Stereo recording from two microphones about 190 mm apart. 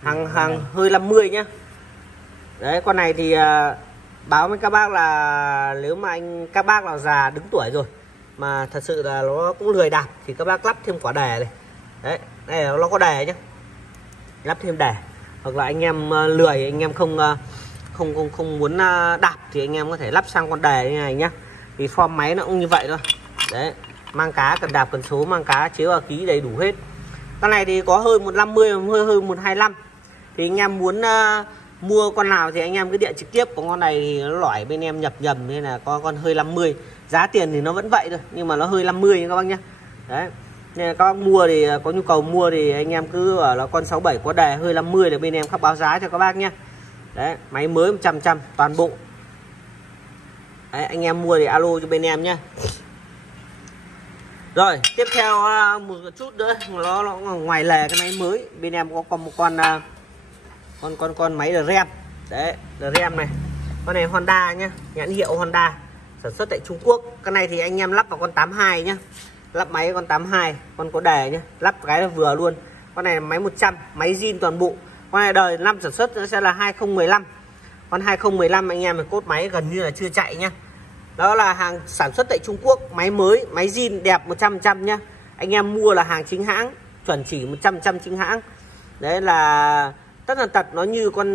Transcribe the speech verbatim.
Hàng hàng hơi năm mươi nhá. Đấy, con này thì uh, báo với các bác là nếu mà anh các bác nào già đứng tuổi rồi mà thật sự là nó cũng lười đạp thì các bác lắp thêm quả đề này. Đấy, đây nó có đề nhá. Lắp thêm đề. Hoặc là anh em uh, lười, anh em không uh, không không không muốn uh, đạp thì anh em có thể lắp sang con đề như này nhá. Thì form máy nó cũng như vậy thôi. Đấy, mang cá cần đạp cần số, mang cá chế vào ký đầy đủ hết. Con này thì có hơi một năm mươi, hơi hơi một hai lăm. Thì anh em muốn uh, mua con nào thì anh em cứ điện trực tiếp. Còn con này thì nó lõi bên em nhập nhầm nên là có con hơi năm mươi. Giá tiền thì nó vẫn vậy thôi nhưng mà nó hơi năm mươi các bác nhá. Đấy, nên là các bác mua thì có nhu cầu mua thì anh em cứ ở là con sáu bảy có đề hơi năm mươi là bên em khắc báo giá cho các bác nhá. Đấy, máy mới một trăm trăm toàn bộ. Đấy, anh em mua thì alo cho bên em nhá. Rồi, tiếp theo một chút nữa, nó, nó ngoài lề cái máy mới, bên em có còn một con con con con máy rem. Đấy, rem này. Con này Honda nhá, nhãn hiệu Honda, sản xuất tại Trung Quốc. Cái này thì anh em lắp vào con tám hai nhá. Lắp máy con tám hai, con có đề nhá, lắp cái là vừa luôn. Con này là máy một trăm, máy zin toàn bộ. Con này đời năm sản xuất sẽ là hai không một lăm. Con hai không một lăm anh em thì cốt máy gần như là chưa chạy nhá. Đó là hàng sản xuất tại Trung Quốc, máy mới, máy zin đẹp một trăm phần trăm nhá. Anh em mua là hàng chính hãng, chuẩn chỉ một trăm phần trăm chính hãng. Đấy là tất tần tật nó như con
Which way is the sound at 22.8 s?
Centre (ahead or behind).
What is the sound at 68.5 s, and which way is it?
A man's voice, 15° left (ahead or behind).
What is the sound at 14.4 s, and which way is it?
A man's voice, 5° left (ahead or behind).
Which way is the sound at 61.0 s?
20° left (ahead or behind).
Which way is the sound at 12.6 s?
Centre (ahead or behind).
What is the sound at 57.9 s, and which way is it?
Speech, centre (ahead or behind).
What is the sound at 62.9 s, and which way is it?
A man's voice, 5° left (ahead or behind).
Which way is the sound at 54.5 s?
15° left (ahead or behind).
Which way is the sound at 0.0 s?
5° left (ahead or behind).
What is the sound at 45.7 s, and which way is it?
A man's voice, 5° left (ahead or behind).